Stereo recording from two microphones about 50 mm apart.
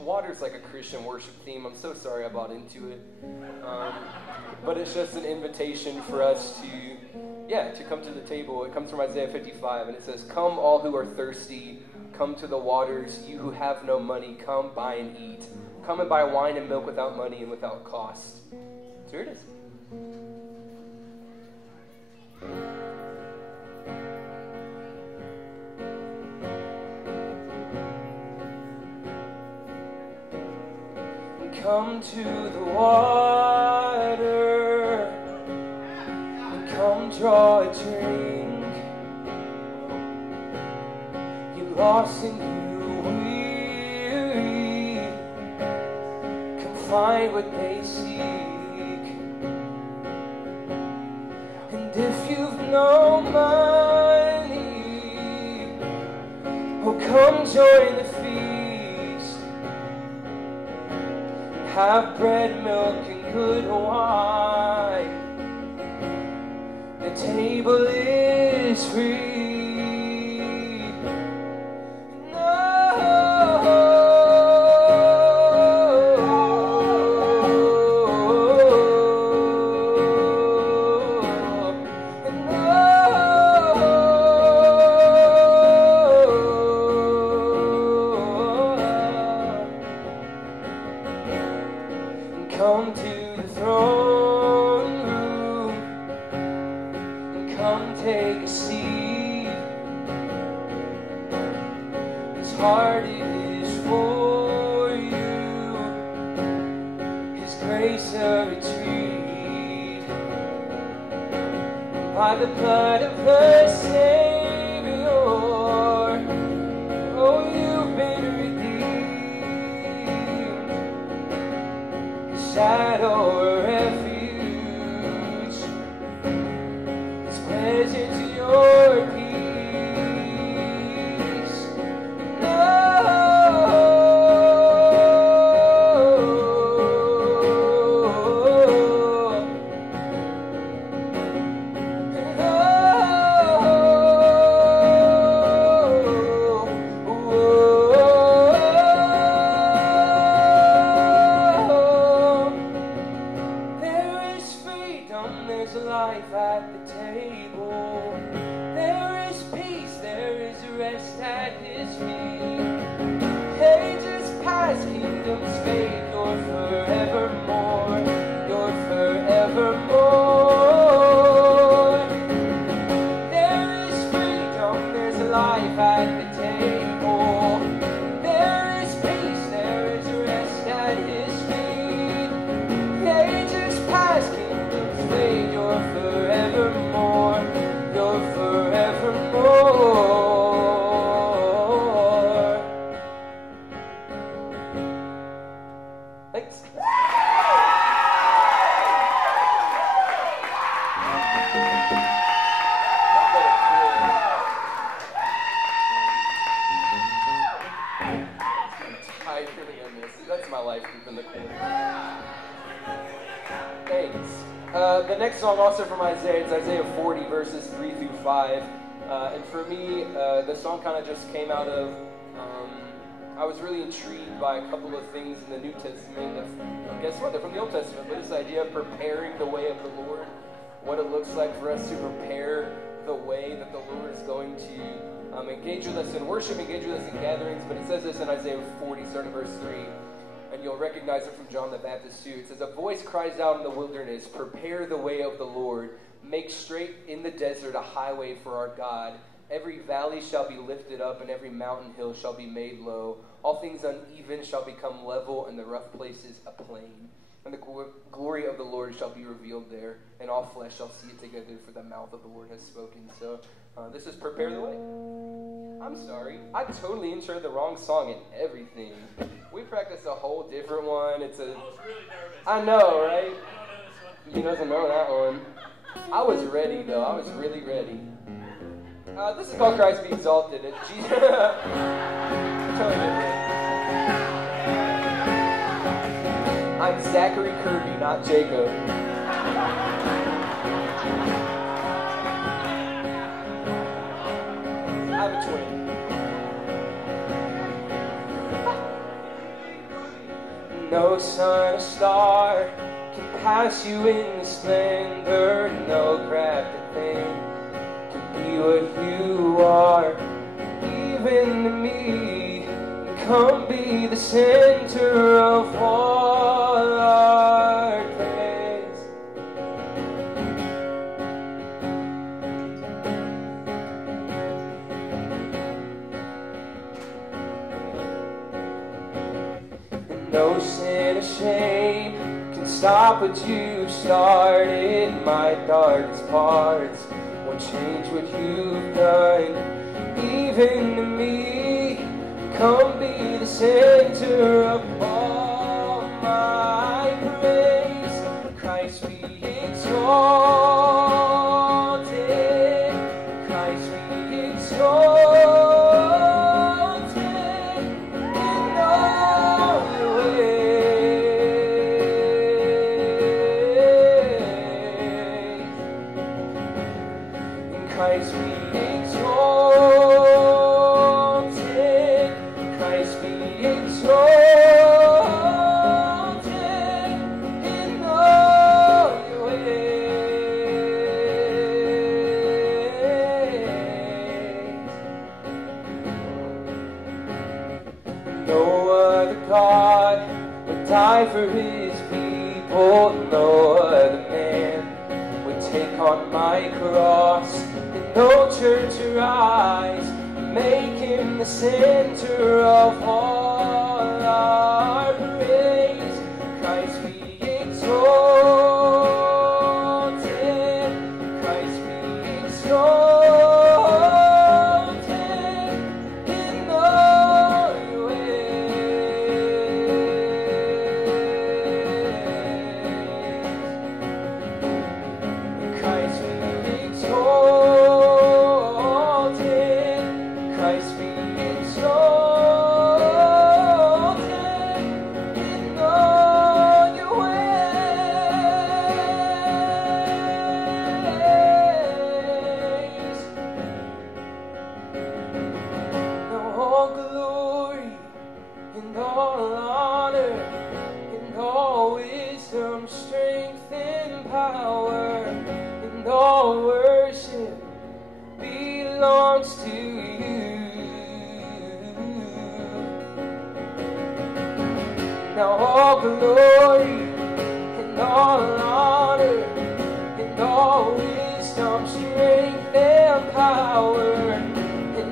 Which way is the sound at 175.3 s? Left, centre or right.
Right.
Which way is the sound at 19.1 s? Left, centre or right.
Right.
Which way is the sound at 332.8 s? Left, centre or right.
Right.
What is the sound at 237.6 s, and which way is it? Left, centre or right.
A man's voice, right.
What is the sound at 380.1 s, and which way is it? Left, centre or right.
Music, right.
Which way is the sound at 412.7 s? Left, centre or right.
Right.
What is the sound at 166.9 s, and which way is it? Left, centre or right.
Music, right.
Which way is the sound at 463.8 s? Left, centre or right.
Right.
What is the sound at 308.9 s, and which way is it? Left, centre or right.
Music, right.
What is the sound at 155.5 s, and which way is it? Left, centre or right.
Music, right.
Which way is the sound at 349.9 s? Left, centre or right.
Right.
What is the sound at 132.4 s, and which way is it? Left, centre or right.
Music, right.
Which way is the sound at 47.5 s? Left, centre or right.
Right.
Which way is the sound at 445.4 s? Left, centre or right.
Right.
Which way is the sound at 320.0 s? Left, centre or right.
Right.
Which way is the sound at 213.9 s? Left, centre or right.
Right.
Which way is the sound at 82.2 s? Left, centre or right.
Right.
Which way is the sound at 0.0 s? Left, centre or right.
Right.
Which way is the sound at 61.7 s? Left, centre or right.
Right.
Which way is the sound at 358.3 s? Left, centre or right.
Right.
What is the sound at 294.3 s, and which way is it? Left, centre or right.
Music, right.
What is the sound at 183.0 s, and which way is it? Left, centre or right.
Music, right.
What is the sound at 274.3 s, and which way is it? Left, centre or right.
Speech, right.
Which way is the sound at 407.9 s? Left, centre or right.
Right.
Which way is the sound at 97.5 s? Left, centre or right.
Right.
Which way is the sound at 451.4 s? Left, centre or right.
Right.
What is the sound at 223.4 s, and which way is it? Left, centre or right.
Speech, right.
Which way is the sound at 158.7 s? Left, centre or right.
Right.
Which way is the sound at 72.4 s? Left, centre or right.
Right.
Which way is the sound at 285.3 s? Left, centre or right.
Right.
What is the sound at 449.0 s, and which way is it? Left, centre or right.
Music, right.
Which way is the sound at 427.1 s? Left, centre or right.
Right.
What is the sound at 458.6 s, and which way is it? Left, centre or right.
Music, right.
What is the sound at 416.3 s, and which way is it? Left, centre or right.
Music, right.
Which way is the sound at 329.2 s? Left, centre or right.
Right.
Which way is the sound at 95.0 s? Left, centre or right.
Right.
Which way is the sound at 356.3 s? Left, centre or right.
Right.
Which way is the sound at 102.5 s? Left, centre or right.
Right.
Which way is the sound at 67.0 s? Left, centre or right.
Right.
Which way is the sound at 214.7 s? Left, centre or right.
Right.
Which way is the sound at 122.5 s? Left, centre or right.
Right.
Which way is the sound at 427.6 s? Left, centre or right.
Right.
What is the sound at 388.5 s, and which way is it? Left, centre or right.
Music, right.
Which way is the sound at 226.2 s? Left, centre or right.
Right.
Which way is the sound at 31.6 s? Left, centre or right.
Right.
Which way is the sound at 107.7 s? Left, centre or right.
Right.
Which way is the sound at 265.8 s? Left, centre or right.
Right.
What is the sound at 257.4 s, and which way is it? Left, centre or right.
A man's voice, right.